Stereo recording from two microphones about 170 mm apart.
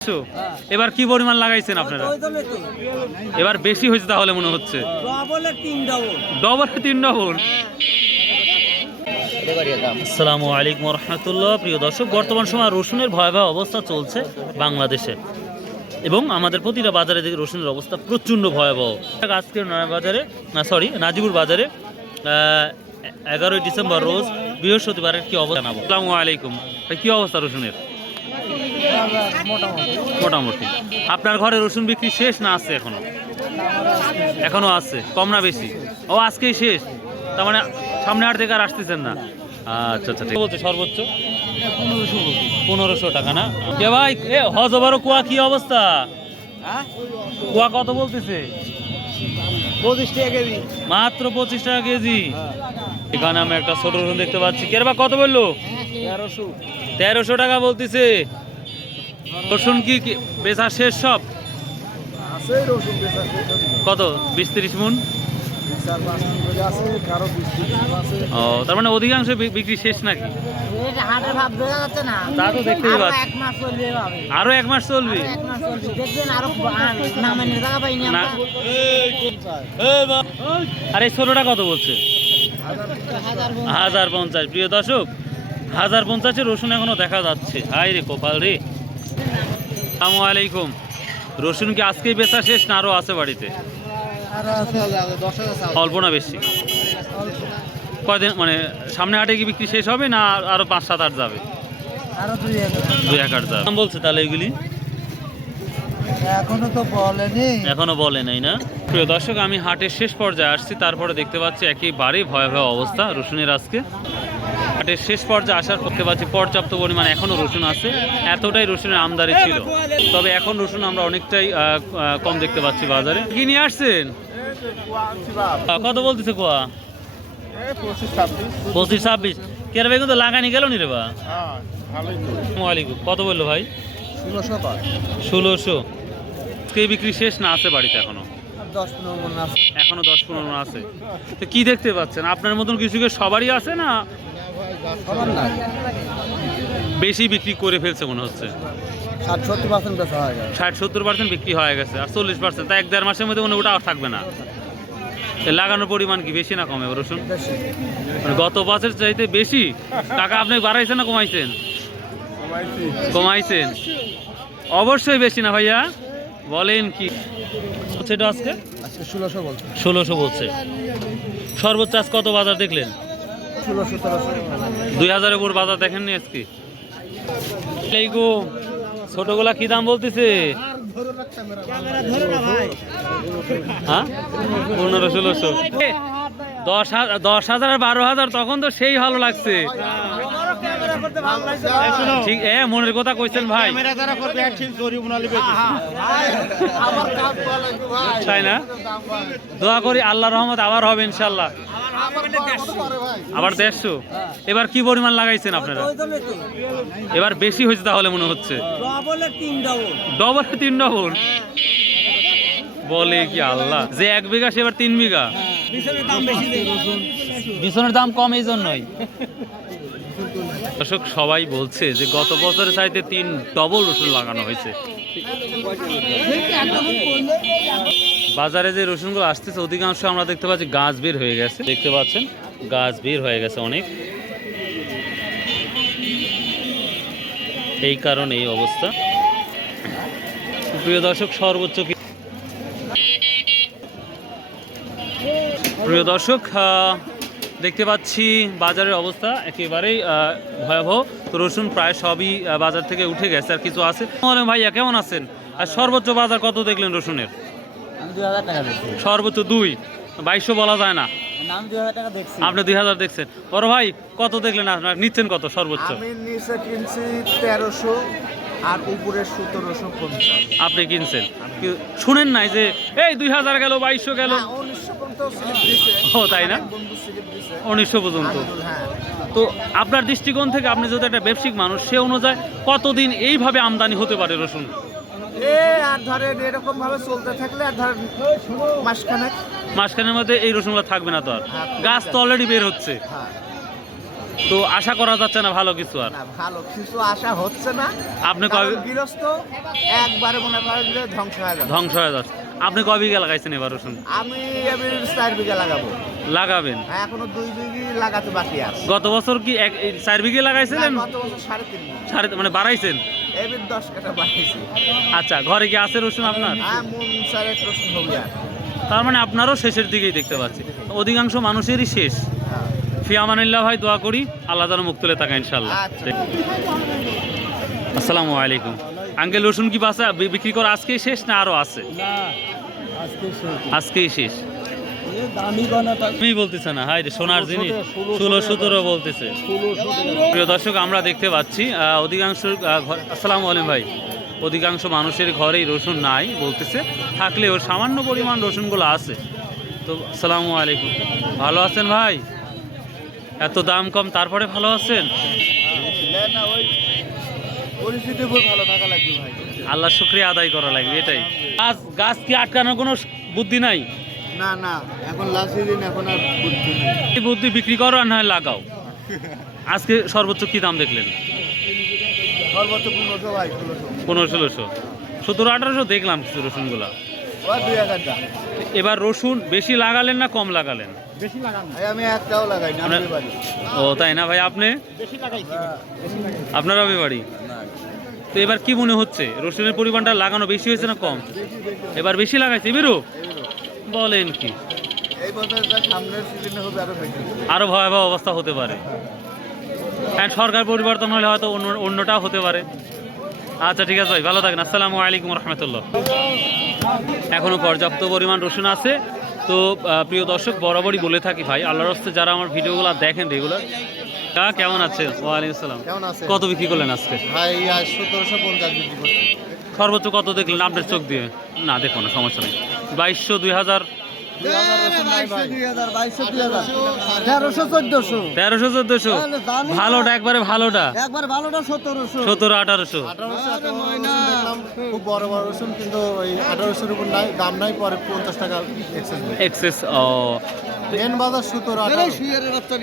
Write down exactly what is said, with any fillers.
এবার কি পরিমাণ লাগাইছেন আপনারা? এবার বেশি হয়েছে তাহলে মনে হচ্ছে, ডবল তিন ডবল। আসসালামু আলাইকুম রহমতুল্লাহ। প্রিয় দর্শক, বর্তমান সময় রসুনের ভয়াবহ অবস্থা চলছে বাংলাদেশে এবং আমাদের প্রতিটা বাজারে দেখে রসুনের অবস্থা প্রচণ্ড ভয়াবহ। আজকে নয়া বাজারে না সরি নাজিপুর বাজারে এগারোই ডিসেম্বর রোজ বৃহস্পতিবারের কি অবস্থা জানাবো। আসসালামু আলাইকুম ভাই, কী অবস্থা রসুনের? মোটামুটি। আপনার ঘরে রসুন বিক্রি শেষ না আছে এখনো? এখনো আছে, কম না বেশি? ও আজকেই শেষ, তার মানে সামনে হাট থেকে আর আসতেছেন না? আচ্ছা আচ্ছা, ঠিক বলছে। সর্বোচ্চ পনেরোশো পনেরোশো টাকা না? কে ভাই এ হজবারও কুয়া কি অবস্থা? কুয়া কত বলতেছে? পঁচিশ টাকা কেজি, মাত্র পঁচিশ টাকা কেজি। এখানে আমি একটা ছোট রসুন দেখতে পাচ্ছি। কে বা কত বললো? তেরোশো তেরোশো টাকা বলতেছে। রসুন কি বেচা শেষ সব? কত বিশ তিরিশ মন? ও, তার মানে অধিকাংশ বিক্রি শেষ নাকি? তা তো দেখতেই পাচ্ছি, আরো এক মাস চলবে। আর এই ছোটটা কত বলছে? হাজার পঞ্চাশ। প্রিয় দর্শক, হাজার পঞ্চাশের রসুন এখনো দেখা যাচ্ছে। হাই রে কপাল রে। আসসালামু আলাইকুম। রসুন কি আজকেই বেচা শেষ না আরো আছে বাড়িতে? অল্প না বেশি? কয়দিন মানে সামনে হাটে কি বিক্রি শেষ হবে না আরো পাঁচ সাত আট যাবে? দুই এক আট যাবে বলছে। তাহলে এগুলি এখনো তো বলেনি, এখনো বলে নাই না? প্রিয় দর্শক, আমি হাটের শেষ পর্যায়ে আসছি, তারপরে দেখতে পাচ্ছি একেবারেই ভয়াবহ অবস্থা রসুনের। আজকে হাটের শেষ পর্যায়ে আসার করতে পারছি পর্যাপ্ত পরিমাণ এখনও রসুন আছে। এতটাই রসুনের আমদানি ছিল, তবে এখন রসুন আমরা অনেকটাই কম দেখতে পাচ্ছি বাজারে। কি নিয়ে আসছেন? কত বলতেছে কোয়া? পঁচিশ ছাব্বিশ। কেন ভাই কিন্তু লাগানি গেল নি রে বা? কত বললো ভাই? ষোলোশো ষোলোশো। কে বিক্রি শেষ না আছে বাড়িতে এখনো? এখনো দশ পনেরো আছে। তো কি দেখতে পাচ্ছেন? আপনার মতন কিছু সবারই আছে না বেশি বিক্রি করে ফেলছে মনে হচ্ছে? ষাট সত্তর পার্সেন্ট বিক্রি হয়ে গেছে, আর চল্লিশ পার্সেন্ট তা এক দেড় মাসের মধ্যে মনে ওটা থাকবে না। লাগানোর পরিমাণ কি বেশি না কমে রসুন? গত বছর চাইতে বেশি টাকা আপনি বাড়াইছেন না কমাইছেন? কমাইছেন অবশ্যই বেশি না ভাইয়া, বলেন কি? সেটা আজকে ষোলোশো বলছে। সর্বোচ্চ আজ কত বাজার দেখলেন? দুই হাজারের উপর বাজার দেখেননি আজকে? ছোটগুলা কি দাম বলতেছে? হ্যাঁ পনেরো ষোলোশো। দশ হাজার দশ হাজার বারো হাজার তখন তো সেই ভালো লাগছে। ঠিক এ মনের কথা কইছেন ভাই, তাই না? দোয়া করি আল্লাহর রহমত আবার হবে ইনশাল্লাহ। আবার দেড়শো। এবার কি পরিমাণ লাগাইছেন আপনারা? এবার বেশি হয়েছে তাহলে মনে হচ্ছে, ডবল তিন ডবল। বলে কি আল্লাহ, যে এক বিঘা সে এবার তিন বিঘা। বিছনের দাম কম এই জন্যই। দর্শক সবাই বলছে যে গত বছরের চাইতে তিন ডবল রসুন লাগানো হয়েছে। বাজারে যে রসুনগুলো আসতেছে অধিকাংশ আমরা দেখতে পাচ্ছি গাছ বের হয়ে গেছে। দেখতে পাচ্ছেন গাছ বের হয়ে গেছে অনেক। এই কারণে এই অবস্থা। প্রিয় দর্শক, সর্বোচ্চ প্রিয় দর্শক দেখতে পাচ্ছি বাজারের অবস্থা একেবারেই ভয়াবহ। তো রসুন প্রায় সবই বাজার থেকে উঠে গেছে, আর কিছু আছে। ভাইয়া কেমন আছেন? আর সর্বোচ্চ বাজার কত দেখলেন রসুনের? সর্বোচ্চ দুই, বাইশশো বলা যায় না। আপনি দুই হাজার দেখছেন। বড় ভাই কত দেখলেন? আপনার নিচ্ছেন কত সর্বোচ্চ? তেরোশো আর উপরে সতেরোশো পঞ্চাশ আপনি কিনছেন। শুনেন নাই যে এই দুই হাজার গেল, বাইশশো গেল? ও তাই না, উনিশশো পর্যন্ত। তো আপনার দৃষ্টিকোণ থেকে আপনি যদি একটা ব্যবসায়িক মানুষ, সে অনুযায়ী কতদিন এইভাবে আমদানি হতে পারে রসুন? আর ধরেন এরকম ভাবে চলতে থাকলে আর ধরেন মাসখানেক মাসখানের মধ্যে এই রসুনগুলো থাকবে না। তো আর গাছ তো অলরেডি বের হচ্ছে, তো আশা করা যাচ্ছে না ভালো কিছু। আর ভালো কিছু আশা হচ্ছে না। আপনি কবে গৃহস্থ একবারে মনে করেন যে ধ্বংস হয়ে যাচ্ছে ধ্বংস হয়ে যাচ্ছে আপনি কয় বিঘা লাগাইছেন এবার রসুন? আমি এবার চার বিঘা লাগাবো। লাগাবেন? হ্যাঁ, এখনো দুই বিঘা লাগাতে বাকি আছে। গত বছর কি এক চার বিঘা লাগাইছিলেন? গত বছর সাড়ে তিন সাড়ে মানে বাড়াইছেন? এবার দশ কাঠা বাড়াইছি। আচ্ছা, ঘরে কি আছে রসুন আপনার? হ্যাঁ, মন চারে রসুন হবে। তার মানে আপনারও শেষের দিকেই দেখতে পাচ্ছি। অধিকাংশ মানুষেরই শেষ। ফি আমানিল্লাহ ভাই, দোয়া করি আল্লাহ যেন মুখ তুলে তাকায় ইনশাআল্লাহ। আসসালামু আলাইকুম আঙ্কেল, রসুন কি বাসা বিক্রি করা আজকেই শেষ না আরো আছে? আজকেই শেষ। তুমি বলতেছে না, হাই রে সোনার জিনিস ষোলো সতেরো বলতেছে। প্রিয় দর্শক, আমরা দেখতে পাচ্ছি অধিকাংশ আসসালামু আলাইকুম ভাই, অধিকাংশ মানুষের ঘরেই রসুন নাই বলতেছে, থাকলেও সামান্য পরিমাণ রসুনগুলো আছে। তো আসসালামু আলাইকুম, ভালো আছেন ভাই? এত দাম কম তারপরে ভালো আছেন? আল্লাহ শুকরিয়া আদায় করা লাগবে, এটাই। গাছ গাছ কি আটকানোর কোনো বুদ্ধি নাই? না না, এখন লাস্ট দিন, এখন আর বুদ্ধি নাই। এই বুদ্ধি বিক্রি করো আর না হয় লাগাও। আজকে সর্বোচ্চ কি দাম দেখলেন? সর্বোচ্চ পনেরোশো ভাই, পনেরো ষোলোশো সতেরো আঠারোশো দেখলাম কিছু রসুনগুলা। এবার রসুন বেশি লাগালেন না কম লাগালেন? বেশি লাগালেন। আমি একটাও লাগাই না। ও তাই না ভাই, আপনি? বেশি লাগাইছি। আপনার বাড়ি? তো এবার কি মনে হচ্ছে রসুনের পরিমাণটা লাগানো বেশি হয়েছে না কম? এবার বেশি লাগাইছে বেরো বলেন কি? আরো ভয়াবহ অবস্থা হতে পারে। হ্যাঁ, সরকার পরিবর্তন হলে হয়তো অন্য অন্যটাও হতে পারে। আচ্ছা ঠিক আছে ভাই, ভালো থাকেন। আসসালামু আলাইকুম রহমতুল্লাহ। এখনো পর্যাপ্ত পরিমাণ রসুন আছে। তো প্রিয় দর্শক, বরাবরই বলে থাকি ভাই, আল্লাহর রাস্তায় যারা আমার ভিডিওগুলো দেখেন রেগুলার, কেমন আছেন? ওয়ালাইকুম আসসালাম। কত বিক্রি করলেন আজকে? ভাই সতেরোশো পঞ্চাশ বিক্রি করছি। সর্বোচ্চ কত দেখলেন আপনার চোখ দিয়ে? না দেখো না, সমস্যা নেই। বাইশশো, দুই হাজার, তেরোশো চোদ্দশো ভালোটা, একবারে ভালোটা সতেরো আঠারোশো। খুব বড় বড় রসুন কিন্তু ওই আঠারোশোর উপর নাই, দাম নাই, পরে পঞ্চাশ টাকা এক্সেস। ও মেন বাজার সতেরো আঠারো।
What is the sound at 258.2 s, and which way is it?
Speech, 30° left (ahead or behind).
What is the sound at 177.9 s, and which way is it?
Speech, 5° left (ahead or behind).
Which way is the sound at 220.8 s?
10° left (ahead or behind).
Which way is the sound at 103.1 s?
5° left (ahead or behind).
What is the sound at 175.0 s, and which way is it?
Speech, 5° left (ahead or behind).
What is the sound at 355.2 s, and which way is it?
Fire alarm, 40° left (ahead or behind).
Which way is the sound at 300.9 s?
20° left (ahead or behind).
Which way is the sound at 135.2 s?
Centre (ahead or behind).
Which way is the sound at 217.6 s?
25° left (ahead or behind).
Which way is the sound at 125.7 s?
5° left (ahead or behind).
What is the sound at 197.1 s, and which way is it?
Speech, 35° left (ahead or behind).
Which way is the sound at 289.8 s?
10° left (ahead or behind).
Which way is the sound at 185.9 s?
35° right (ahead or behind).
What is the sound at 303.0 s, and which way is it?
A man's voice, 15° left (ahead or behind).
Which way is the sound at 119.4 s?
65° left (ahead or behind).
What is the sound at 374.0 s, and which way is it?
Speech, 10° left (ahead or behind).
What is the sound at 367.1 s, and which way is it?
Speech, 10° left (ahead or behind).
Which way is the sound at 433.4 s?
75° left (ahead or behind).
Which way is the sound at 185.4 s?
45° right (ahead or behind).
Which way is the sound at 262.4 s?
10° left (ahead or behind).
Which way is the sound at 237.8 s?
Centre (ahead or behind).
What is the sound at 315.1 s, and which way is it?
A man's voice, 15° left (ahead or behind).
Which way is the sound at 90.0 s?
10° left (ahead or behind).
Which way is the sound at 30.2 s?
10° left (ahead or behind).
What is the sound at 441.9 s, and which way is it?
A man's voice, 80° left.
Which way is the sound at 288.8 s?
25° left (ahead or behind).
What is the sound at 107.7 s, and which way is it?
A man's voice, 5° left (ahead or behind).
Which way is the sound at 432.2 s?
15° left (ahead or behind).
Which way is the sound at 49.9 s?
25° left (ahead or behind).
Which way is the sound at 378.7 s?
10° left (ahead or behind).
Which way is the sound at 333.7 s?
10° left (ahead or behind).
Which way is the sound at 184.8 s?
5° left (ahead or behind).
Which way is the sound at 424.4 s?
70° left (ahead or behind).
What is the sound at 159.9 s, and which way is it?
Speech, 15° right (ahead or behind).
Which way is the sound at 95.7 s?
10° left (ahead or behind).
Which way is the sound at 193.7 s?
40° left (ahead or behind).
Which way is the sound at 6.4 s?
10° left (ahead or behind).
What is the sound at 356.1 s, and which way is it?
Speech, 10° left (ahead or behind).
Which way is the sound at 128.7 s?
5° left (ahead or behind).